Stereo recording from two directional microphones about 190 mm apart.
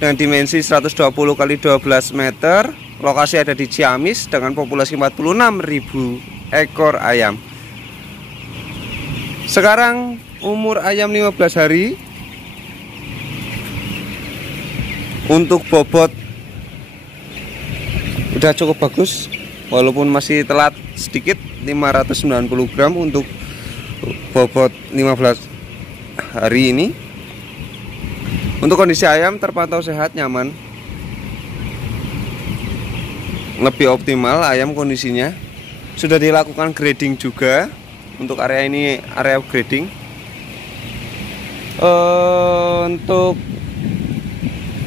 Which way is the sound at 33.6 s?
5° right (ahead or behind).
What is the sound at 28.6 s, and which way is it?
Speech, 10° right (ahead or behind).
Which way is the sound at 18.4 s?
25° right (ahead or behind).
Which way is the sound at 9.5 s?
15° right (ahead or behind).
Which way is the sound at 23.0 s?
30° right (ahead or behind).